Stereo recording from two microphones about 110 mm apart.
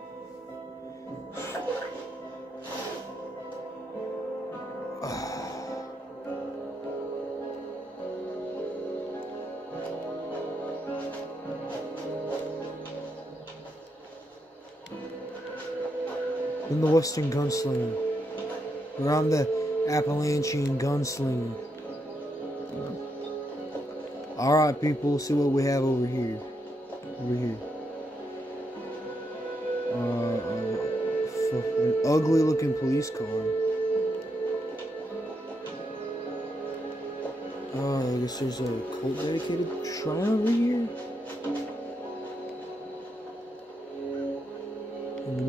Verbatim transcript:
In the Western Gunslinger, where I'm the Appalachian Gunslinger. Alright people, see what we have over here. Over here. Uh, uh, an ugly looking police car. Uh, I guess there's a cult dedicated shrine over here.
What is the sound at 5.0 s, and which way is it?
Music, 30° left (ahead or behind).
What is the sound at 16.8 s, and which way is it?
Speech, 30° left (ahead or behind).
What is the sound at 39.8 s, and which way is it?
Speech, 30° left (ahead or behind).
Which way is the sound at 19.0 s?
30° left (ahead or behind).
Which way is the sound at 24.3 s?
30° left (ahead or behind).